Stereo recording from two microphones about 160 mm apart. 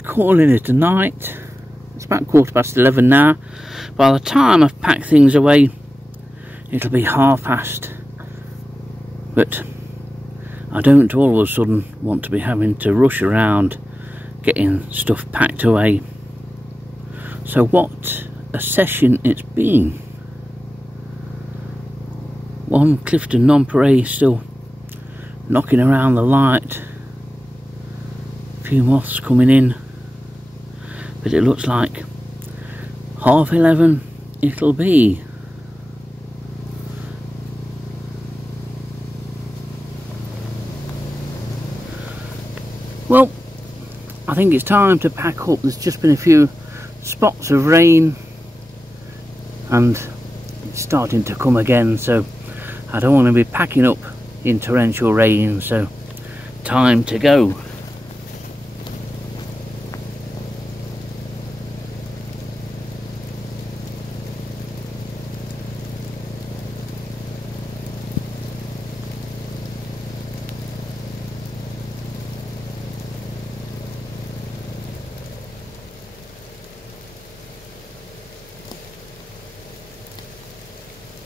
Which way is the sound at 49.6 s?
15° right (ahead or behind).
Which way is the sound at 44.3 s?
10° right (ahead or behind).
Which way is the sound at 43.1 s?
10° right (ahead or behind).